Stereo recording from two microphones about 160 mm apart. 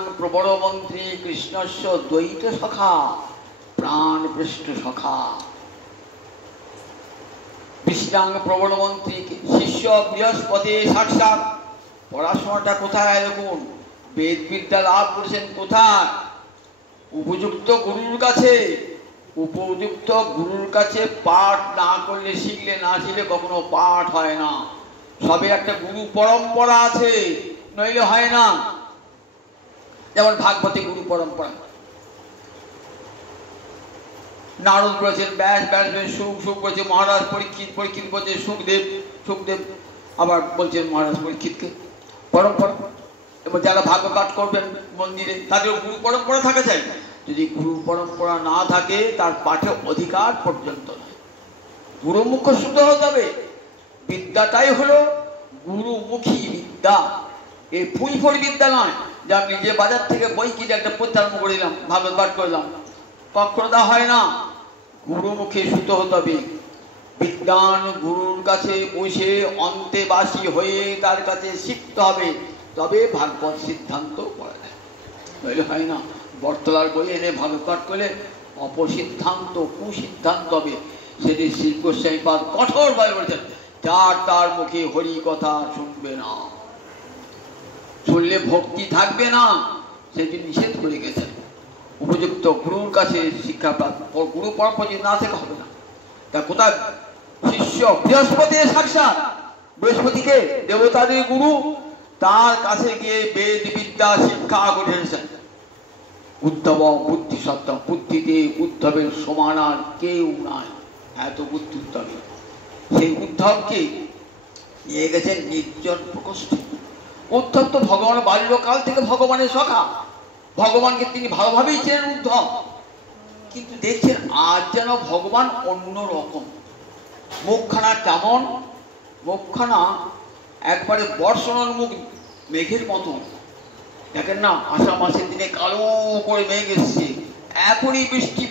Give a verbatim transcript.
প্রবর মন্ত্রী কৃষ্ণস্য দ্বৈত সখা প্রাণ পৃষ্ঠ সখা। বিশ্রাঙ্গ প্রবর মন্ত্রী শিষ্য বৃহস্পতি সাক্ষাৎ। পড়াশোনাটা কোথায় দেখুন, বেদ বিদ্যা লাভ করেছেন কোথায়? উপযুক্ত গুরুর কাছে। উপযুক্ত গুরুর কাছে পাঠ না করলে, শিখলে না শিখলে কখনো পাঠ হয় না। সবে একটা গুরু পরম্পরা আছে, নইলে হয় না। যেমন ভাগবতী গুরু পরম্পরা, নারদ বলেছেন ব্যাস, ব্যাস সুখ, সুখ বলছে মহারাজ পরীক্ষিত, পরীক্ষিত বলছে সুখদেব, সুখদেব আবার বলছেন মহারাজ পরীক্ষিতকে। পরম্পরা। এবং যারা ভাগ্য পাঠ করবেন মন্দিরে তাদের গুরু পরম্পরা থাকা চাই। যদি গুরু পরম্পরা না থাকে তার পাঠে অধিকার পর্যন্ত নয়। গুরুমুখ শুদ্ধ হতে হবে। বিদ্যাটাই হলো গুরুমুখী বিদ্যা, এই ফুলফড়ি বিদ্যা নয় যে আমি যে বাজার থেকে বই কিনে একটা প্রত্যারম্ভ করে দিলাম, ভাগবত পাঠ করলাম, কখনো তা হয় না। গুরুমুখে শুদ্ধ হতে হবে। বিদ্যান গুরুর কাছে বসে অন্তেবাসী হয়ে তার কাছে শিখতে হবে, তবে ভাগবত সিদ্ধান্ত করা যায়, নইলে হয় না। বটতলার বই এনে ভাগবত পাঠ করলে অপসিদ্ধান্ত, কুসিদ্ধান্ত হবে। সেটি শ্রী গোস্বামীপাদ কঠোরভাবে বলেছেন, যার তার মুখে হরি কথা শুনবে না, শুনলে ভক্তি থাকবে না, সেটি নিষেধ করে গেছেন। উপযুক্ত গুরুর কাছে শিক্ষা প্রাপ্ত, গুরু পরম্পরা না শেখা হবে না। তা কোথায় শিষ্য বৃহস্পতি সাক্ষাৎ, বৃহস্পতিকে দেবতাদের গুরু, তার কাছে গিয়ে বেদ বিদ্যা শিক্ষা করে এসেছেন। উদ্ধব বুদ্ধি সত্য, বুদ্ধিতে উদ্ধবের সমান আর কেউ নাই, এত বুদ্ধি উদ্ধবে। সেই উদ্ধবকে নিয়ে গেছেন নির্জন প্রকোষ্ঠে। উদ্ধব তো ভগবান বাল্যকাল থেকে ভগবানের সখা, ভগবানকে তিনি ভালোভাবেই চেনেন উদ্ধব। কিন্তু দেখছেন আজ যেন ভগবান অন্য রকম। মুখখানা কেমন? মুখখানা একবারে বর্ষণের মুখ, মেঘের মতন। দেখেন না, আষাঢ় মাসের দিনে কালো করে মেঘ এসছে, এখনই বৃষ্টি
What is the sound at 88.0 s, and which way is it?
A man's voice, 45° left (ahead or behind).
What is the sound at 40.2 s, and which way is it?
A man's voice, 45° left (ahead or behind).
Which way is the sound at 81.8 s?
45° left (ahead or behind).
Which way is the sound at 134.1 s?
45° left (ahead or behind).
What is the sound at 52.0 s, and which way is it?
A man's voice, 45° left (ahead or behind).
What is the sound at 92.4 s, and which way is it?
Speech, 45° left (ahead or behind).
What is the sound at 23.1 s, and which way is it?
A man's voice, 45° left (ahead or behind).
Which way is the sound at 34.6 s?
45° left (ahead or behind).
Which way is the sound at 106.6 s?
40° left (ahead or behind).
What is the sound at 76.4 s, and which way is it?
A man's voice, 45° left (ahead or behind).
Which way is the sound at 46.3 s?
50° left (ahead or behind).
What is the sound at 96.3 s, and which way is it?
A man's voice, 45° left (ahead or behind).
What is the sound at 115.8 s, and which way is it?
A man's voice, 40° left (ahead or behind).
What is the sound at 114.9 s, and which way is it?
Speech, 45° left (ahead or behind).